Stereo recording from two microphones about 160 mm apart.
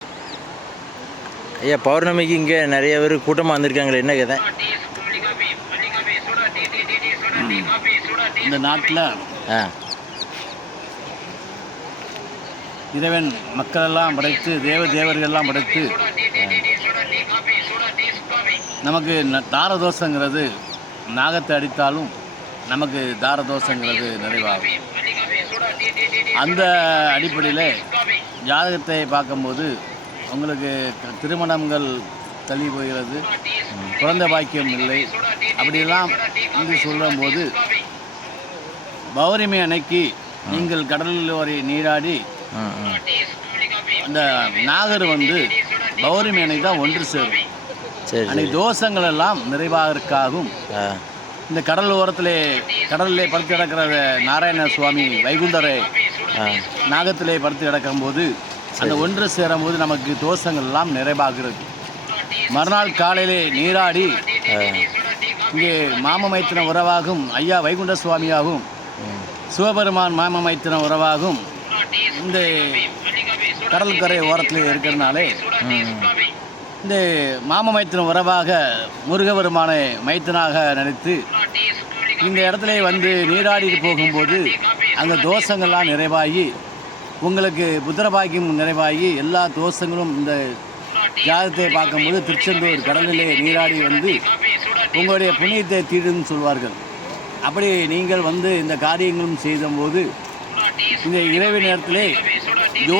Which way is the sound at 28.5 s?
15° right (ahead or behind).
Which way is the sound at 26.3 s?
10° right (ahead or behind).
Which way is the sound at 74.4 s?
50° right (ahead or behind).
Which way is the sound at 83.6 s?
70° right (ahead or behind).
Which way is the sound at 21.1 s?
10° right (ahead or behind).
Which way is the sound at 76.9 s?
20° right (ahead or behind).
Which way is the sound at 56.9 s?
15° right (ahead or behind).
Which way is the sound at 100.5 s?
55° right (ahead or behind).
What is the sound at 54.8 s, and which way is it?
Speech, 5° right (ahead or behind).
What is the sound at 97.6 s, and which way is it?
Speech, 55° right (ahead or behind).